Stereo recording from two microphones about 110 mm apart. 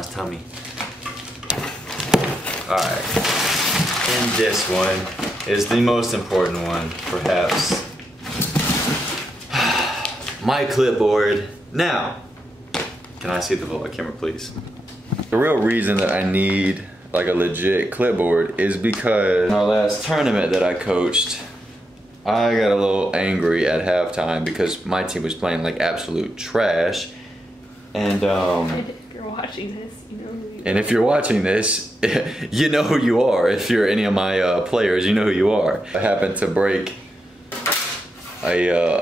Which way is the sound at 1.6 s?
Centre (ahead or behind).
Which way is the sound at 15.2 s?
15° right (ahead or behind).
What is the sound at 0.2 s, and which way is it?
Speech, centre (ahead or behind).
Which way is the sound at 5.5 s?
Centre (ahead or behind).